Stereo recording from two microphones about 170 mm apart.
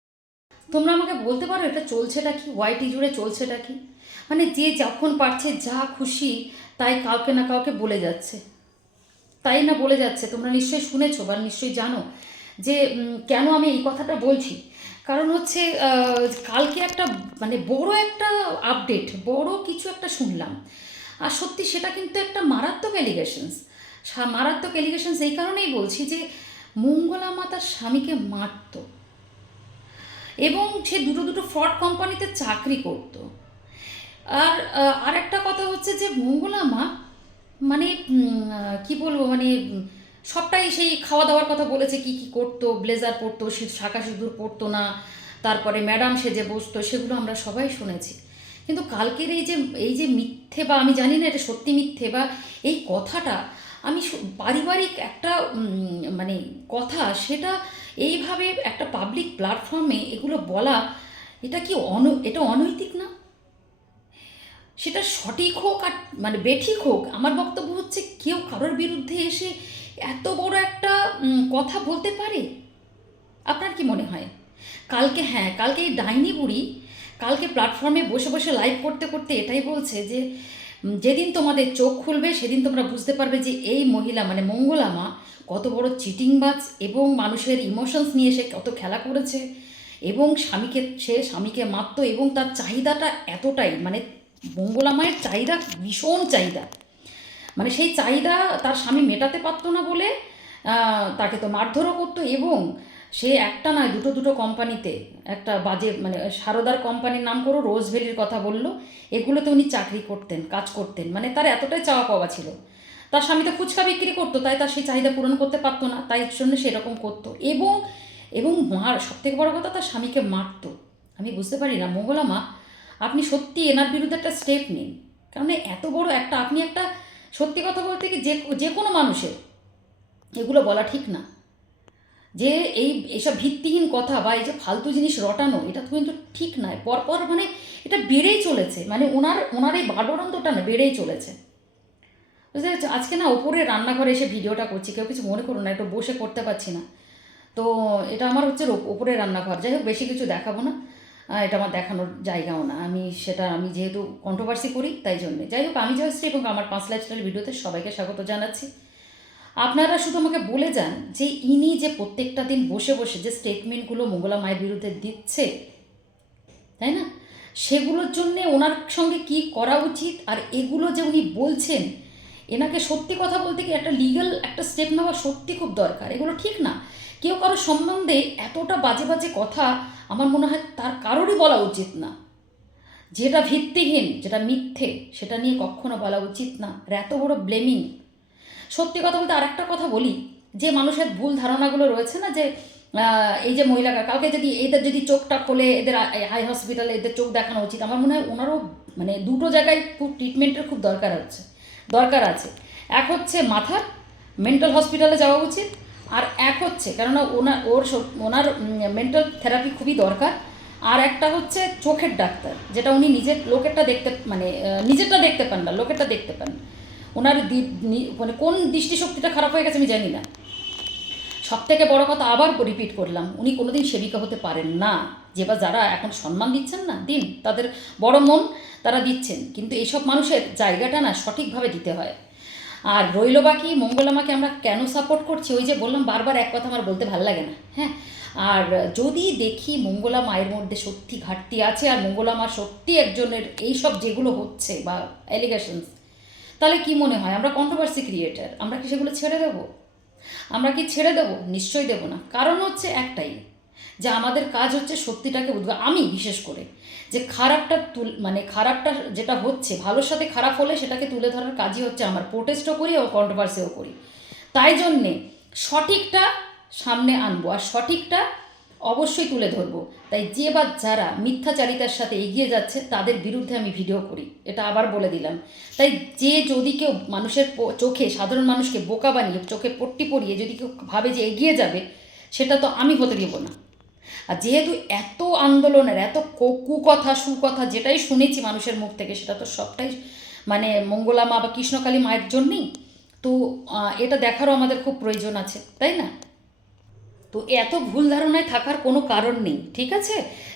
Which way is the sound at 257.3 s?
25° right (ahead or behind).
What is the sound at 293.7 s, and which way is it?
Speech, 20° right (ahead or behind).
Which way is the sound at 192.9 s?
20° right (ahead or behind).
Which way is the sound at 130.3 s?
25° right (ahead or behind).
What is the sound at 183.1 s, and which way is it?
A woman's voice, 25° right (ahead or behind).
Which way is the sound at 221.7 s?
25° right (ahead or behind).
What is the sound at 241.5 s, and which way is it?
A woman's voice, 25° right (ahead or behind).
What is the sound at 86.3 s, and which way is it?
A woman's voice, 15° right (ahead or behind).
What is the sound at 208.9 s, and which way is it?
A woman's voice, 25° right (ahead or behind).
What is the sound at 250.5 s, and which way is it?
A woman's voice, 25° right (ahead or behind).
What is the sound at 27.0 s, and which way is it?
A woman's voice, 15° right (ahead or behind).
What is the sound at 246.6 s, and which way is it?
A woman's voice, 25° right (ahead or behind).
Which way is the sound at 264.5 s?
25° right (ahead or behind).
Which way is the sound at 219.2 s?
25° right (ahead or behind).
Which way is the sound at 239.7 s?
25° right (ahead or behind).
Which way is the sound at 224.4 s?
25° right (ahead or behind).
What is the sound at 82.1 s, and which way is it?
A woman's voice, 15° right (ahead or behind).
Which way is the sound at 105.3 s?
20° right (ahead or behind).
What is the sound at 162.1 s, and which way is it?
A woman's voice, 20° right (ahead or behind).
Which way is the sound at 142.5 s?
20° right (ahead or behind).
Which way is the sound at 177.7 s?
25° right (ahead or behind).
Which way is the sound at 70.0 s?
15° right (ahead or behind).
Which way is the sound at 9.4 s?
20° right (ahead or behind).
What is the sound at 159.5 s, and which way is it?
A woman's voice, 20° right (ahead or behind).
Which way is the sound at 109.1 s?
20° right (ahead or behind).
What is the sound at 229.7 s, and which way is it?
A woman's voice, 25° right (ahead or behind).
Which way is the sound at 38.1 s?
15° right (ahead or behind).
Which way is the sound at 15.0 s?
20° right (ahead or behind).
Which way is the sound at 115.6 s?
20° right (ahead or behind).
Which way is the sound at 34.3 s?
15° right (ahead or behind).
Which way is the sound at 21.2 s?
15° right (ahead or behind).